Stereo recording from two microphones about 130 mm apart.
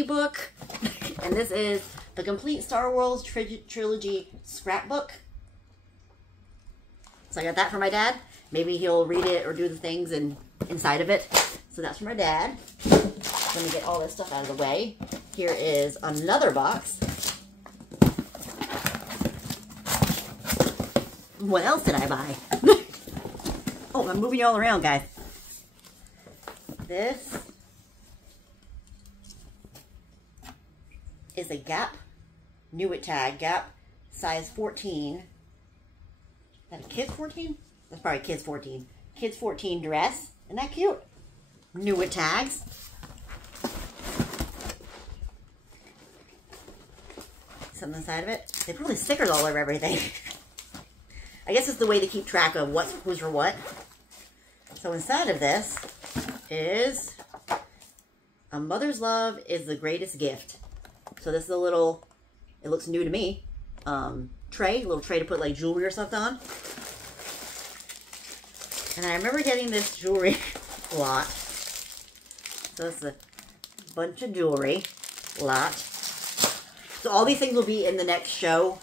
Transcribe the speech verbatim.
book, and this is the Complete Star Wars Tri Trilogy Scrapbook. So I got that for my dad. Maybe he'll read it or do the things in, inside of it. So that's for my dad. Let me get all this stuff out of the way. Here is another box. What else did I buy? Oh, I'm moving you all around, guys. This is a Gap Newitt tag. Gap size fourteen. Is that a kid's fourteen? That's probably kids fourteen. Kids fourteen dress. Isn't that cute? Newitt tags. Something inside of it. They put all these stickers all over everything. I guess it's the way to keep track of what's who's for what. So inside of this is A Mother's Love is the Greatest Gift. So this is a little, it looks new to me, um, tray, a little tray to put like jewelry or something on. And I remember getting this jewelry a lot. So it's a bunch of jewelry, a lot. So all these things will be in the next show.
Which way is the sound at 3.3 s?
5° left (ahead or behind).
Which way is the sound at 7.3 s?
Centre (ahead or behind).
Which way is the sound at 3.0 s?
30° left (ahead or behind).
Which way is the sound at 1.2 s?
10° left (ahead or behind).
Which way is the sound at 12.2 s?
25° left (ahead or behind).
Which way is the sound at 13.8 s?
40° left (ahead or behind).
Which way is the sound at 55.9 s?
Centre (ahead or behind).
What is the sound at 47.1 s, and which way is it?
Speech, 15° left (ahead or behind).